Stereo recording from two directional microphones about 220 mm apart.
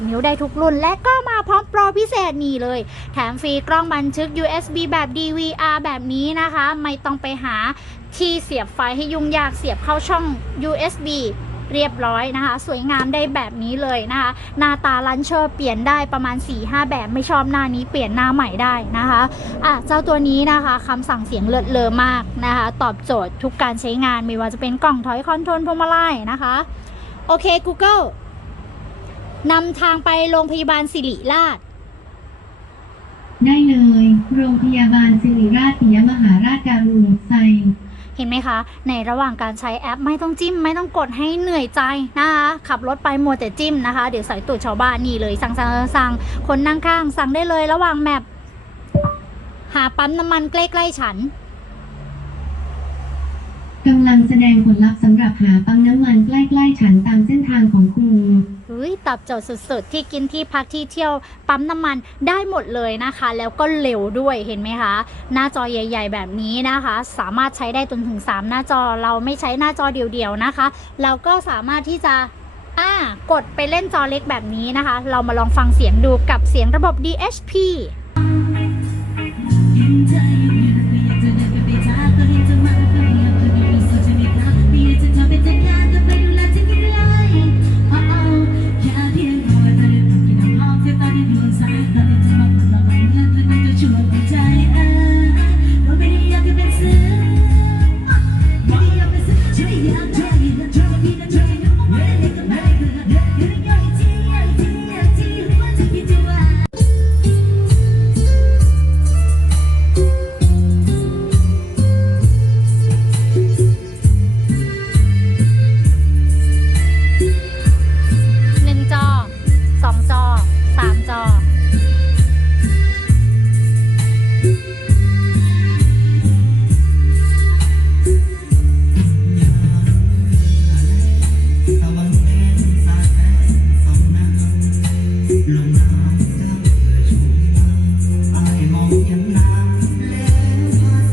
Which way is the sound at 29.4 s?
20° left (ahead or behind).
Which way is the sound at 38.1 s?
Centre (ahead or behind).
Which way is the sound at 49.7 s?
20° left (ahead or behind).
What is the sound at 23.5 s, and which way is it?
A woman's voice, 5° left (ahead or behind).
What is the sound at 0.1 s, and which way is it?
A woman's voice, 10° right (ahead or behind).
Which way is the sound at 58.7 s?
Centre (ahead or behind).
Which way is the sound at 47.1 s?
5° left (ahead or behind).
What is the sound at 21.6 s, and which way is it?
A woman's voice, 5° left (ahead or behind).